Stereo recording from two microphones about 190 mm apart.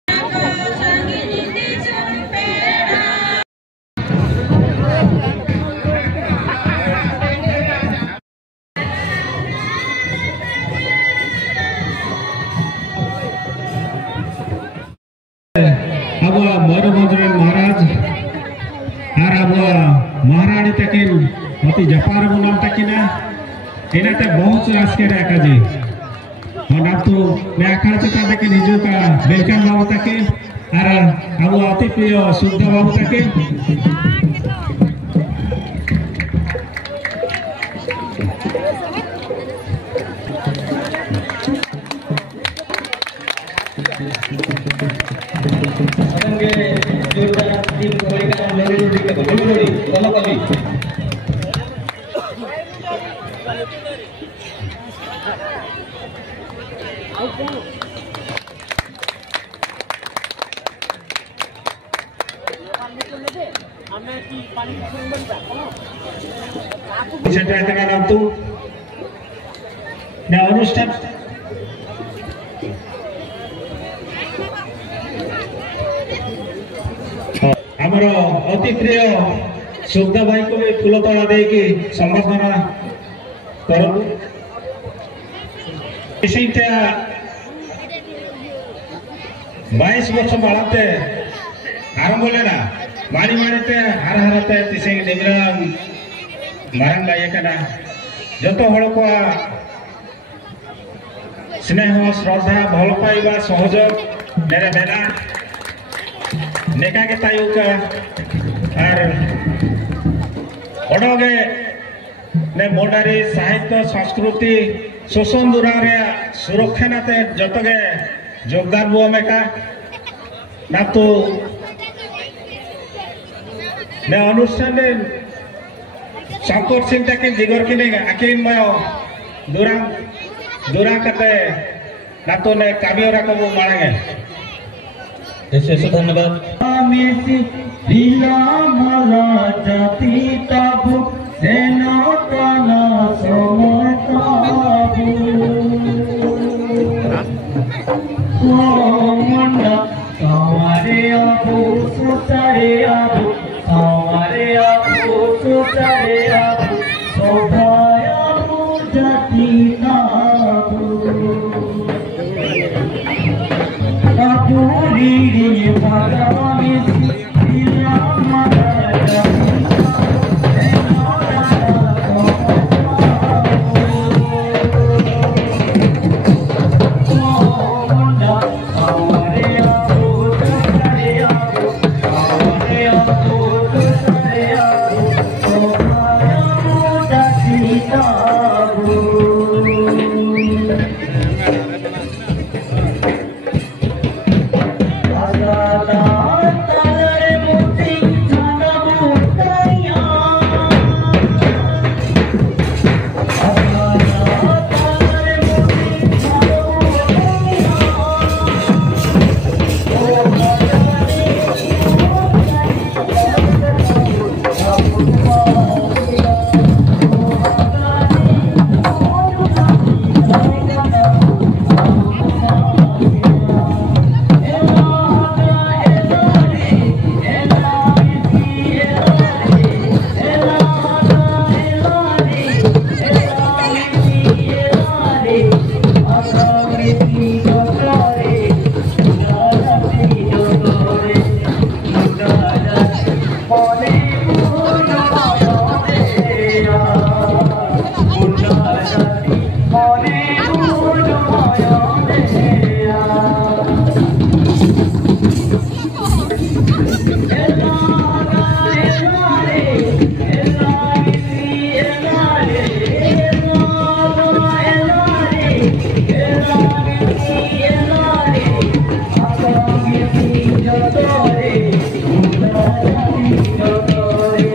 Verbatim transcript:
अबुआ मरुभंजरे महाराज और अबुआ महारानी तकिन अति जपार नाम तकिना इनाते बहुत आसकेर एकाजी और अब तो मैं आखा चिता तकिन हिजू का वेलकम बाबू तके और अबुआ अति प्रिय शुद्ध बाबू तके अनुष्ठान आमर अति प्रिय शुद्ध भाई को भी फूल तला देकी संबर्धना कर बाईस वर्ष बाड़ते आरंभ लेना माड़ी माड़ते हर हरते तिसे निगरान मारंग लाये कना जतो हड़ को स्नेह श्रद्धा भल पाइबा सहयोग मेरे देना नेका के तायुका और ओडोगे ने मोडारी साहित्य संस्कृति शोषण दुरारे सुरक्षा नाते जतगे योगदान बुआ में का ना तो ने अनुष्ठान में शंकर सिंह तक दिगर की नहीं आखिर मैं दुरा दुरा करते ना तो ने काबियोरा को वो मारेंगे ऐसे ऐसे धन्यवाद मेसी लीला मला जाति ताबु सेना ताना समताबु सोमंडा सवारे आबु सुतारे आबु सवारे आबु सुतारे आबु सोभाया आबु जाति ताबु ताबुरी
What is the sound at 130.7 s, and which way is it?
A man's voice, 55° left (ahead or behind).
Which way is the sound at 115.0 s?
55° left (ahead or behind).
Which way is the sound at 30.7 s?
60° left (ahead or behind).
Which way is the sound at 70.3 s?
55° left (ahead or behind).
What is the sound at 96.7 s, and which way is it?
A man's voice, 50° left (ahead or behind).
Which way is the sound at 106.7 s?
50° left (ahead or behind).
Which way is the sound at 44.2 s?
65° left (ahead or behind).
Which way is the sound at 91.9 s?
60° left (ahead or behind).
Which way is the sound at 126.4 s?
60° left (ahead or behind).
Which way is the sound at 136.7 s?
65° left (ahead or behind).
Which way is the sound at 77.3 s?
50° left (ahead or behind).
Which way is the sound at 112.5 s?
50° left (ahead or behind).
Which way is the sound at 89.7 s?
55° left (ahead or behind).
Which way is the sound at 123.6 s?
55° left (ahead or behind).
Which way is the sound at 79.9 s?
60° left (ahead or behind).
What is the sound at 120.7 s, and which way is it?
A man's voice, 60° left (ahead or behind).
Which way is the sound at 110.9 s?
55° left (ahead or behind).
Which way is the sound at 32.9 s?
45° left (ahead or behind).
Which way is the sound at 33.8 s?
25° left (ahead or behind).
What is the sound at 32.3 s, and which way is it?
Speech, 35° left (ahead or behind).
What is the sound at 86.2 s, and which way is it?
A man's voice, 55° left (ahead or behind).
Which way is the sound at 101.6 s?
55° left (ahead or behind).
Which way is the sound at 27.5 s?
60° left (ahead or behind).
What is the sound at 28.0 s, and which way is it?
A man's voice, 45° left (ahead or behind).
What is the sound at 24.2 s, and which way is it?
Speech, 40° left (ahead or behind).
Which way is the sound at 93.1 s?
50° left (ahead or behind).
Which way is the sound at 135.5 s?
55° left (ahead or behind).